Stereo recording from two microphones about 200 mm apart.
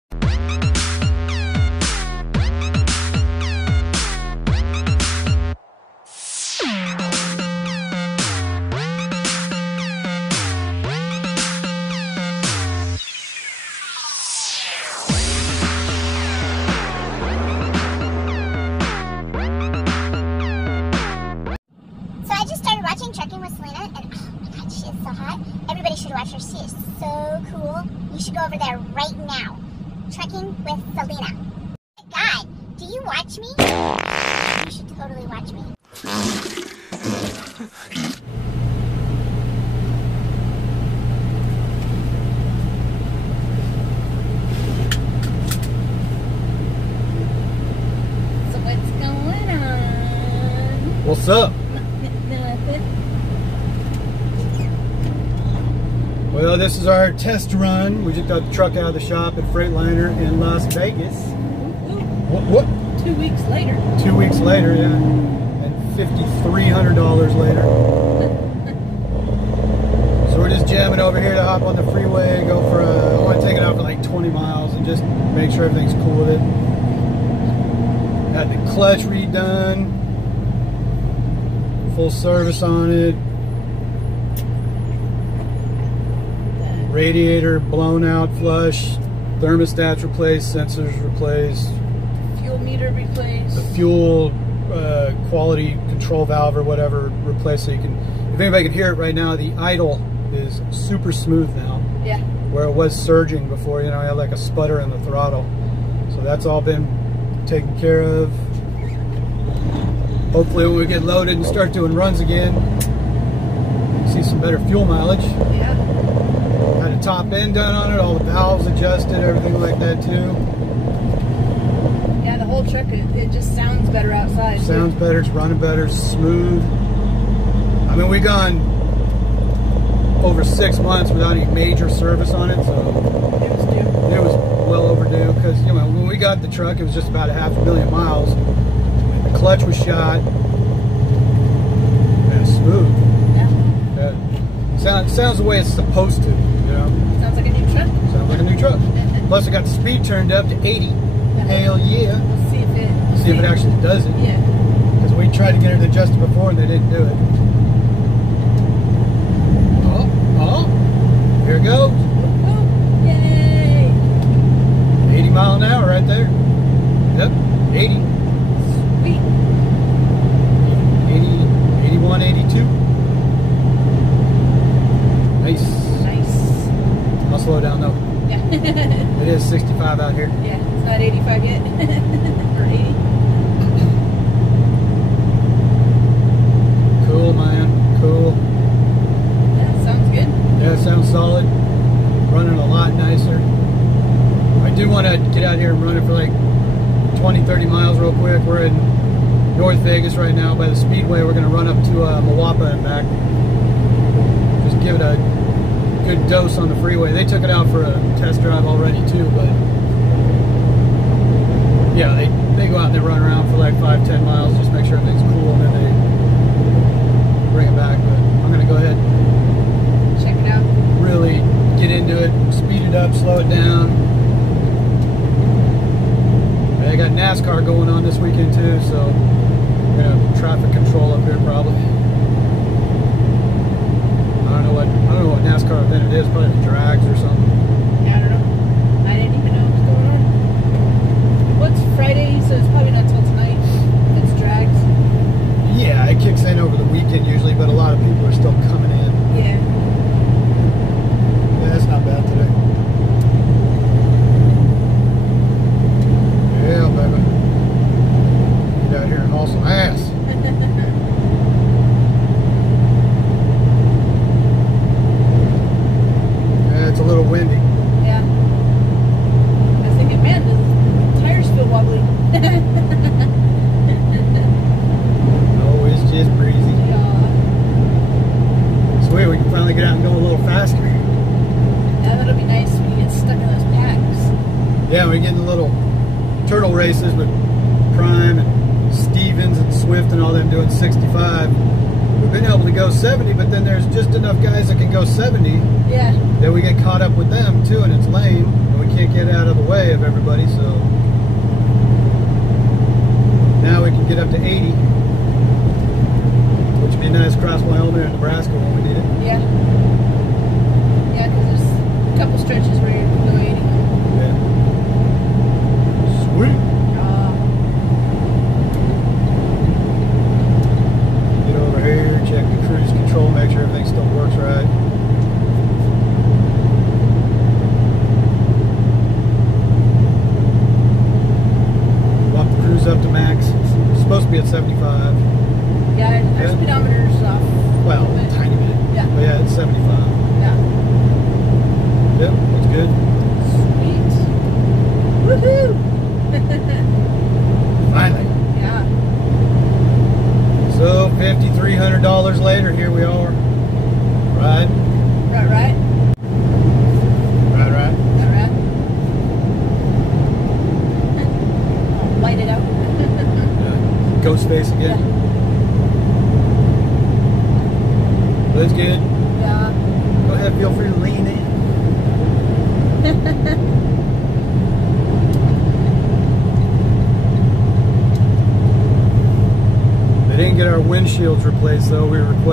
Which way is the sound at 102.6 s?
20° left (ahead or behind).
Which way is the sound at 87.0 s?
20° left (ahead or behind).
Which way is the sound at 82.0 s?
25° left (ahead or behind).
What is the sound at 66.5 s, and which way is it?
Speech, 20° left (ahead or behind).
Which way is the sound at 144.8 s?
20° left (ahead or behind).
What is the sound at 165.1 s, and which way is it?
Speech, 20° left (ahead or behind).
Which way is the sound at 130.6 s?
15° left (ahead or behind).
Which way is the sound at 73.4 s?
20° left (ahead or behind).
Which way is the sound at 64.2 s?
20° left (ahead or behind).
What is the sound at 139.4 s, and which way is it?
Speech, 20° left (ahead or behind).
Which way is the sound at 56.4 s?
20° left (ahead or behind).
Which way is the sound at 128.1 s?
20° left (ahead or behind).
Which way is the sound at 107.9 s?
20° left (ahead or behind).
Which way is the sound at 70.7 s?
20° left (ahead or behind).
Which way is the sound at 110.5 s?
15° left (ahead or behind).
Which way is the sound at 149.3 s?
15° left (ahead or behind).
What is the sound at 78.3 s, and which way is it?
Speech, 20° left (ahead or behind).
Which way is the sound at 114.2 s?
20° left (ahead or behind).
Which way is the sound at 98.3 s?
20° left (ahead or behind).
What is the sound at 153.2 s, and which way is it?
Speech, 20° left (ahead or behind).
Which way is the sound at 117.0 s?
20° left (ahead or behind).